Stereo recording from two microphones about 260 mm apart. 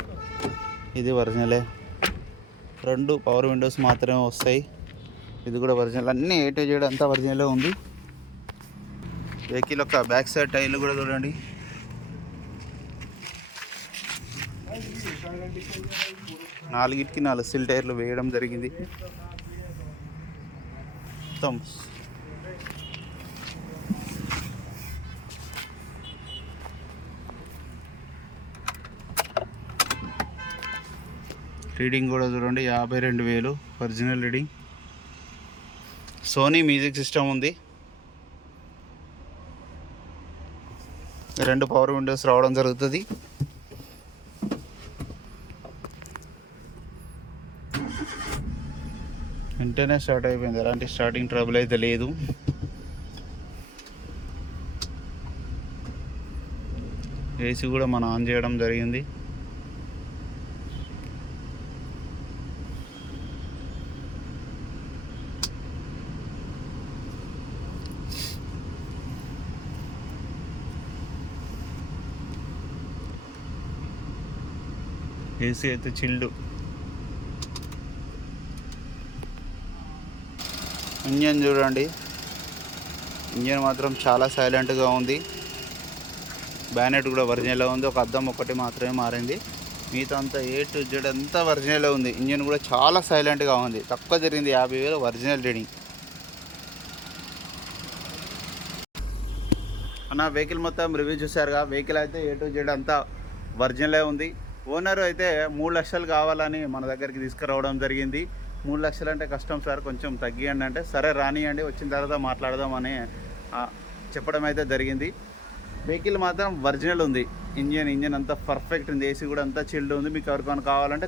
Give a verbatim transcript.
ఇది ఒరిజినలే, రెండు power Windows మాత్రమే వస్తాయి. ఇది కూడా ఒరిజినల్, అన్నీ ఏ టు జెడ్ అంతా ఒరిజినలే ఉంది. వెహికల్ యొక్క బ్యాక్ సైడ్ టైర్లు కూడా చూడండి. నాలుగిటికి నాలుగు సిల్ టైర్లు వేయడం జరిగింది. మొత్తం రీడింగ్ కూడా చూడండి, యాభై రెండు వేలు original reading. Sony music system ఉంది. రెండు పవర్ విండోస్ రావడం జరుగుతుంది. వెంటనే స్టార్ట్ అయిపోయింది, ఎలాంటి స్టార్టింగ్ ట్రబుల్ అయితే లేదు. ఏసీ కూడా మనం ఆన్ చేయడం జరిగింది. ఏసీ అయితే చిల్డ్. ఇంజన్ చూడండి, ఇంజన్ మాత్రం చాలా సైలెంట్గా ఉంది. బ్యానెట్ కూడా ఒరిజినల్ ఉంది, ఒక అద్దం ఒకటి మాత్రమే మారింది. మిగతా అంతా ఏ టు జెడ్ అంతా ఒరిజినల్ ఉంది. ఇంజన్ కూడా చాలా సైలెంట్గా ఉంది. తక్కువ జరిగింది, యాభై వేలు ఒరిజినల్ రీడింగ్. అన్న వెహికల్ మొత్తం రివ్యూ చూసారుగా. వెహికల్ అయితే ఏ టు జెడ్ అంతా ఒరిజినలే ఉంది. ఓనర్ అయితే మూడు లక్షలు కావాలని మన దగ్గరికి తీసుకురావడం జరిగింది. మూడు లక్షలు అంటే కష్టం సార్, కొంచెం తగ్గియండి అంటే సరే రానియండి, వచ్చిన తర్వాత మాట్లాడదామని చెప్పడం అయితే జరిగింది. వెహికల్ మాత్రం ఒరిజినల్ ఉంది. ఇంజన్ ఇంజన్ అంతా పర్ఫెక్ట్ ఉంది. ఏసీ కూడా అంతా చిల్డ్ ఉంది. మీకు ఎవరికైనా కావాలంటే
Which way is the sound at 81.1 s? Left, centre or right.
Centre.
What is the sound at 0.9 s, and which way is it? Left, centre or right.
Speech, centre.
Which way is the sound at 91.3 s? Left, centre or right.
Centre.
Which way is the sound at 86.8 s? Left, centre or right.
Centre.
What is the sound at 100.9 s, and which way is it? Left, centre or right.
Speech, centre.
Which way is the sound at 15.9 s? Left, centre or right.
Centre.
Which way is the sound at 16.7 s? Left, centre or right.
Centre.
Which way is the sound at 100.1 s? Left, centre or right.
Centre.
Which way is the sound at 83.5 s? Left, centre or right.
Centre.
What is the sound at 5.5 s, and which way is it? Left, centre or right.
Speech, centre.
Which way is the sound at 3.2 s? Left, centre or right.
Right.